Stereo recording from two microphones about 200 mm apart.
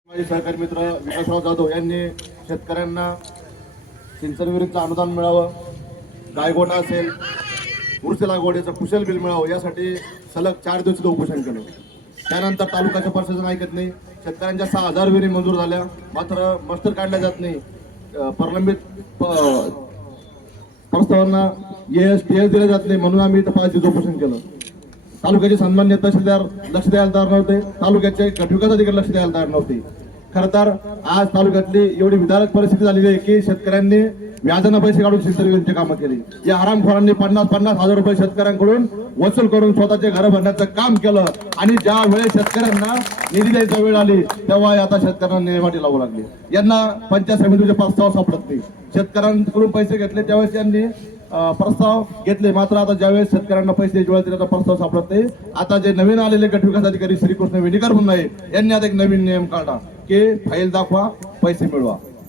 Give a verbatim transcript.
माझे सहकारी मित्र विकासराव जाधव यांनी शेतकऱ्यांना सिंचन विहिरीचं अनुदान मिळावं, गायगोटा असेल, ऊस लागवडीचं कुशल बिल मिळावं यासाठी सलग चार दिवस उपोषण केलं. त्यानंतर तालुक्याच्या प्रशासन ऐकत नाही. शेतकऱ्यांच्या सहा हजार विहिरी मंजूर झाल्या, मात्र मस्टर काढल्या जात नाही. प्रलंबित प्रस्तावांना एस टी एस दिले जात नाही, म्हणून आम्ही इथं पाच दिवस उपोषण केलं. तालुक्याचे सन्मान्य तहसीलदार लक्ष द्यायला तयार नव्हते, तालुक्याचे गटविकास अधिकारी लक्ष द्यायला तयार नव्हते. खरं तर आज तालुक्यातली एवढी विदारक परिस्थिती झालेली आहे की शेतकऱ्यांनी व्याजानं पैसे काढून सिंचन विहिरीची कामं केली. या हरामखोरांनी पन्नास पन्नास हजार रुपये शेतकऱ्यांकडून वसूल करून स्वतःचे घर भरण्याचं काम केलं. आणि ज्या वेळेस शेतकऱ्यांना निधी द्यायची वेळ आली तेव्हा आता शेतकऱ्यांना नेवाटी लावू लागली. यांना पंचायत समितीचे प्रस्ताव सापडत नाही. शेतकऱ्यांकडून पैसे घेतले त्यावेळेस यांनी प्रस्ताव घेतले, मात्र आता ज्यावेळेस शेतकऱ्यांना पैसे द्यायच्या वेळेस त्याचा प्रस्ताव सापडत नाही. आता जे नवीन आलेले गटविकास अधिकारी श्रीकृष्ण वेणीकर म्हणून आहे यांनी आता एक नवीन नियम काढला की फाईल दाखवा पैसे मिळवा.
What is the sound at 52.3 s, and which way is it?
A man's voice, 45° left (ahead or behind).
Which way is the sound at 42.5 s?
40° left (ahead or behind).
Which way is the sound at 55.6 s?
55° left (ahead or behind).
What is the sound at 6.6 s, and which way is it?
A man's voice, 45° left (ahead or behind).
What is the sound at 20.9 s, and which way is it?
A man's voice, 50° left (ahead or behind).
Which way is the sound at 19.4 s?
30° left (ahead or behind).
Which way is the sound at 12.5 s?
45° left (ahead or behind).